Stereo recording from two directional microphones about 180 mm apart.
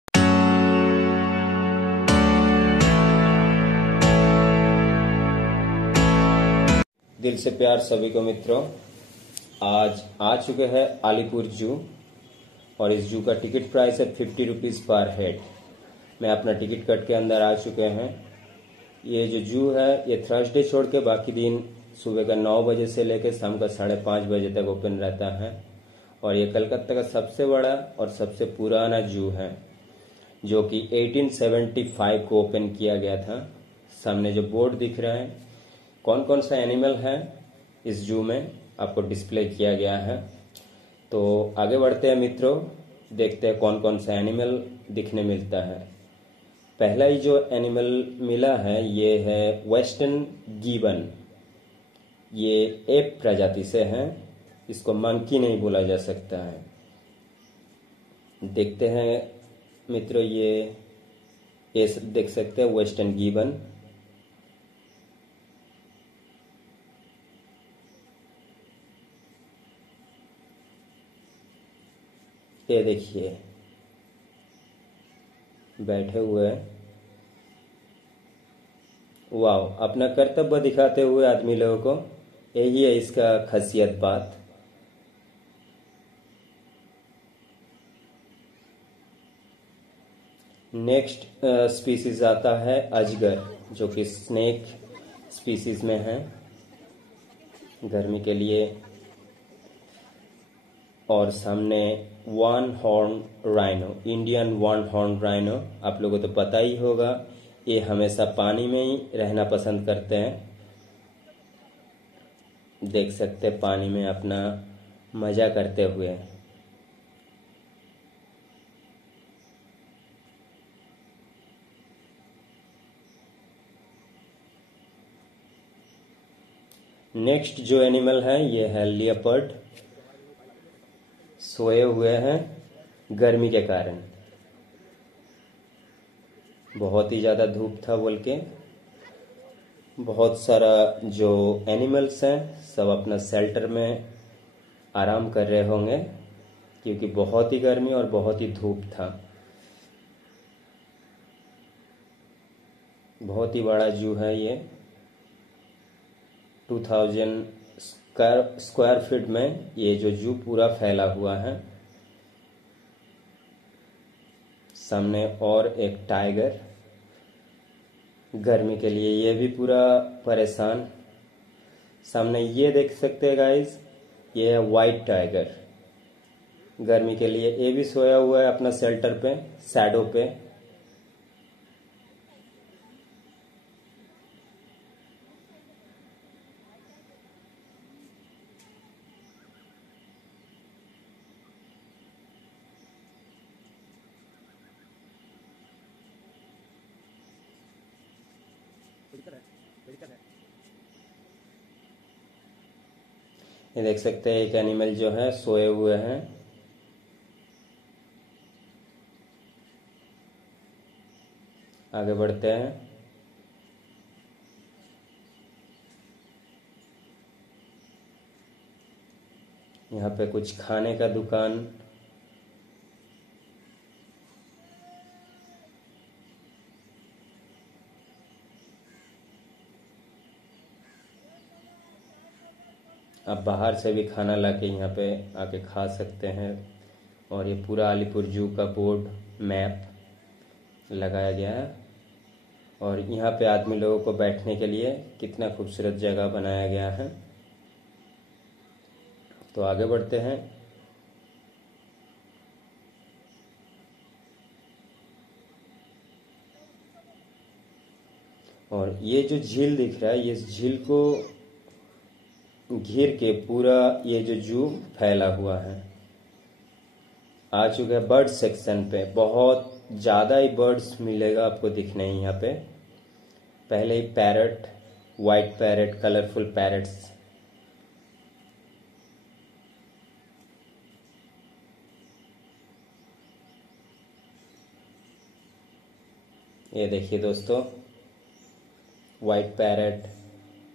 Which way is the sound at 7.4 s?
25° left (ahead or behind).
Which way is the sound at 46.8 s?
25° left (ahead or behind).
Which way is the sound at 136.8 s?
25° left (ahead or behind).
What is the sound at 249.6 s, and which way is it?
Speech, 25° left (ahead or behind).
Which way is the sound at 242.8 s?
25° left (ahead or behind).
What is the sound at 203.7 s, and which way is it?
Speech, 20° left (ahead or behind).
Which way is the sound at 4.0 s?
Centre (ahead or behind).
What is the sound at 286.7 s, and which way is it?
Speech, 25° left (ahead or behind).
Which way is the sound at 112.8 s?
25° left (ahead or behind).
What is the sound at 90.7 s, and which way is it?
A man's voice, 25° left (ahead or behind).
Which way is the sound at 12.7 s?
20° left (ahead or behind).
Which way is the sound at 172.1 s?
20° left (ahead or behind).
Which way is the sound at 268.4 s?
20° left (ahead or behind).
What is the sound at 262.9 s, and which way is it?
Speech, 20° left (ahead or behind).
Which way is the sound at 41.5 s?
25° left (ahead or behind).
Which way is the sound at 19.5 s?
20° left (ahead or behind).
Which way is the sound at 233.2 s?
25° left (ahead or behind).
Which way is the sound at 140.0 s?
25° left (ahead or behind).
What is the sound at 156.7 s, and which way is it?
Speech, 25° left (ahead or behind).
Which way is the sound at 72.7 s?
30° left (ahead or behind).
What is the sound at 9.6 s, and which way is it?
Speech, 30° left (ahead or behind).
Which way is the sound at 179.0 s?
20° left (ahead or behind).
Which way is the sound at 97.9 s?
25° left (ahead or behind).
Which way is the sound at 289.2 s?
25° left (ahead or behind).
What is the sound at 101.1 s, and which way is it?
Speech, 25° left (ahead or behind).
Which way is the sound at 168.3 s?
20° left (ahead or behind).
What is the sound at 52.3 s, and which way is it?
A man's voice, 30° left (ahead or behind).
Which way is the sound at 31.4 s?
25° left (ahead or behind).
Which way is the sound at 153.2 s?
20° left (ahead or behind).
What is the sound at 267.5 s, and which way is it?
Speech, 25° left (ahead or behind).